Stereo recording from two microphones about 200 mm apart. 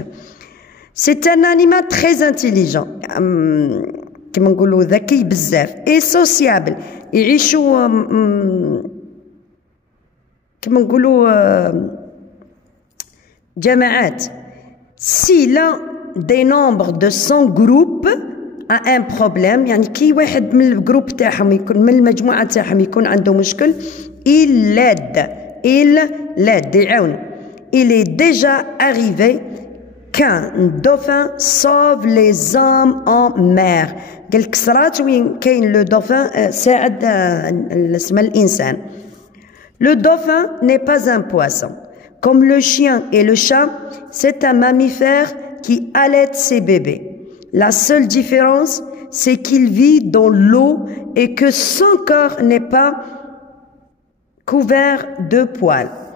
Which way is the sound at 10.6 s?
45° left (ahead or behind).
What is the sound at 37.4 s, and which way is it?
A woman's voice, 45° left (ahead or behind).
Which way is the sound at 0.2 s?
45° left (ahead or behind).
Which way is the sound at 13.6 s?
50° left (ahead or behind).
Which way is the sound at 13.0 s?
45° left (ahead or behind).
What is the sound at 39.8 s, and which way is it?
A woman's voice, 45° left (ahead or behind).